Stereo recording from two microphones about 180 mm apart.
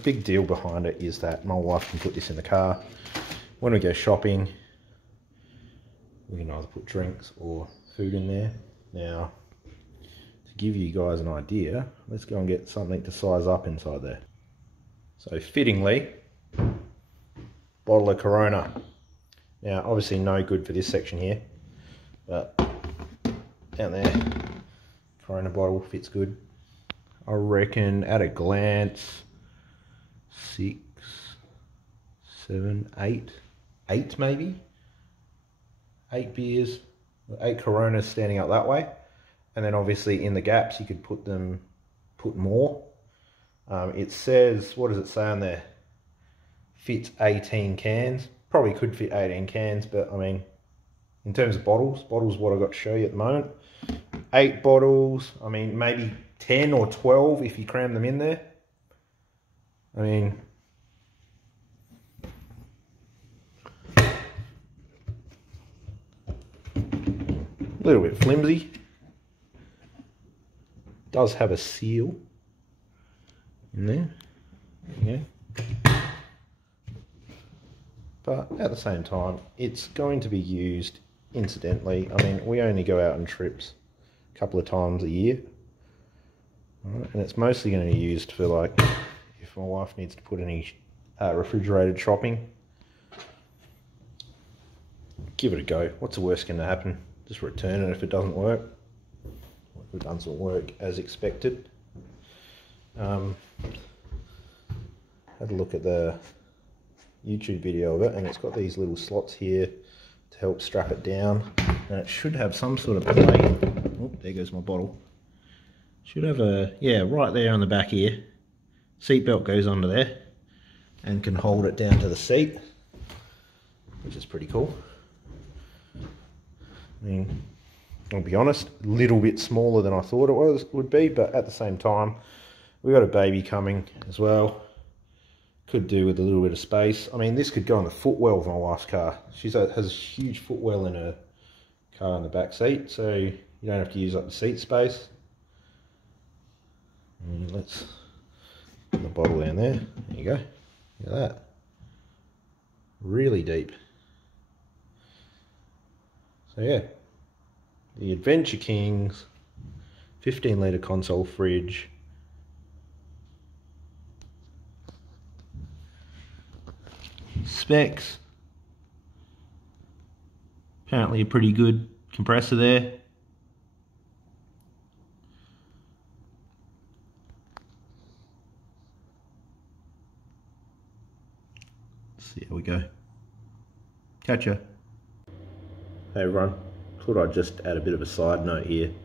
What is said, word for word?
big deal behind it is that my wife can put this in the car. When we go shopping, we can either put drinks or food in there. Now, to give you guys an idea, let's go and get something to size up inside there. So fittingly, bottle of Corona. Now obviously no good for this section here, but down there, Corona bottle fits good. I reckon at a glance, six, seven, eight, eight maybe, eight beers, eight Coronas standing up that way. And then obviously in the gaps you could put them, put more. Um, it says, what does it say on there? Fits eighteen cans. Probably could fit eighteen cans, but I mean, in terms of bottles, bottles what I've got to show you at the moment. Eight bottles, I mean, maybe ten or twelve if you cram them in there. I mean, a little bit flimsy. Does have a seal in there. There you go. But at the same time, it's going to be used incidentally. I mean, we only go out on trips a couple of times a year. Right, and it's mostly going to be used for, like, if my wife needs to put any uh, refrigerated shopping. Give it a go. What's the worst going to happen? Just return it if it doesn't work. If it doesn't work as expected. Um, had a look at the YouTube video of it, and it's got these little slots here to help strap it down, and it should have some sort of plate. Oh, there goes my bottle. Should have a, yeah, right there on the back here. Seat belt goes under there and can hold it down to the seat, which is pretty cool. I mean, I'll be honest, a little bit smaller than I thought it was would be, but at the same time, we've got a baby coming as well. Could do with a little bit of space. I mean, this could go on the footwell of my wife's car. She has a huge footwell in her car in the back seat, so you don't have to use up the seat space. And let's put the bottle down there. There you go. Look at that. Really deep. So yeah, the Adventure Kings fifteen litre console fridge. Specs. Apparently a pretty good compressor there. Let's see how we go. Catch ya. Hey everyone, thought I'd just add a bit of a side note here.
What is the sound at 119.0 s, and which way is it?
Speech, 5° left (ahead or behind).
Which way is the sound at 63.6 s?
Centre (ahead or behind).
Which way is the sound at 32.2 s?
10° right (ahead or behind).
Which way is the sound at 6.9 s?
25° right (ahead or behind).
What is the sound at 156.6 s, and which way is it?
Speech, 20° right (ahead or behind).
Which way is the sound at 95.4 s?
5° right (ahead or behind).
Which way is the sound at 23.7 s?
Centre (ahead or behind).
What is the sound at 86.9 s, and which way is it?
Speech, centre (ahead or behind).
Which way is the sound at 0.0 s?
10° right (ahead or behind).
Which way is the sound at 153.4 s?
Centre (ahead or behind).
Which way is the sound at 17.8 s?
Centre (ahead or behind).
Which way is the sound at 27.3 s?
15° right (ahead or behind).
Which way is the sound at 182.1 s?
10° left (ahead or behind).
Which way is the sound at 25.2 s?
Centre (ahead or behind).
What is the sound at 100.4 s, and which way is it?
Speech, 10° left (ahead or behind).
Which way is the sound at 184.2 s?
15° left (ahead or behind).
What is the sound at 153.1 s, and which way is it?
Speech, 15° right (ahead or behind).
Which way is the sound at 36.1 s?
30° right (ahead or behind).